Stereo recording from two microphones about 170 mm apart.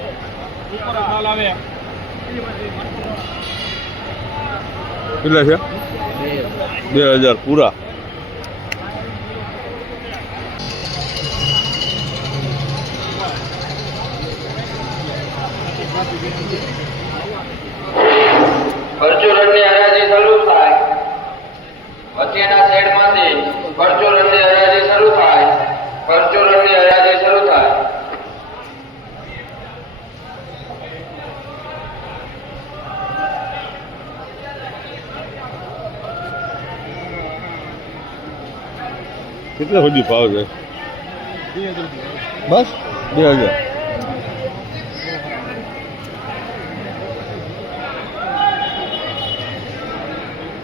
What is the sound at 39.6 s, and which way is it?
Speech, 15° left (ahead or behind).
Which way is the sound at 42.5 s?
20° left (ahead or behind).